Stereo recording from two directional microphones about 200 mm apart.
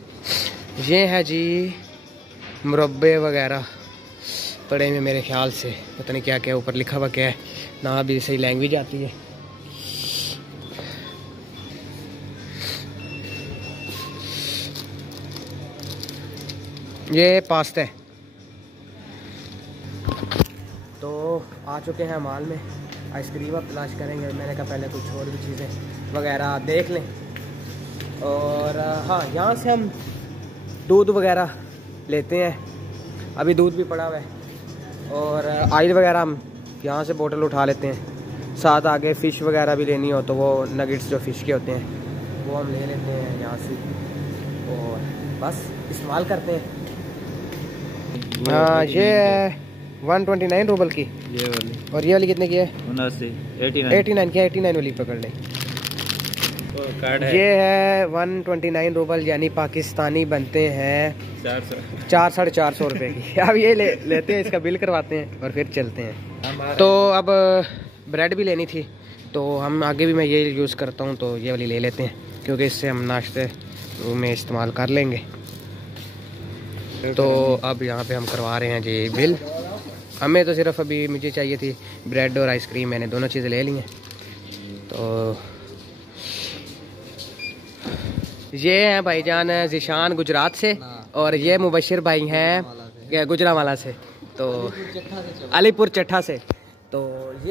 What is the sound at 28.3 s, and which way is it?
Speech, 25° right (ahead or behind).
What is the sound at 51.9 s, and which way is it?
Speech, 20° right (ahead or behind).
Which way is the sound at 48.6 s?
10° right (ahead or behind).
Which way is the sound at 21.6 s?
10° right (ahead or behind).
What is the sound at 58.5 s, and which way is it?
Speech, 15° right (ahead or behind).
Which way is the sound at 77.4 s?
5° right (ahead or behind).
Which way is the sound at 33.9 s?
15° right (ahead or behind).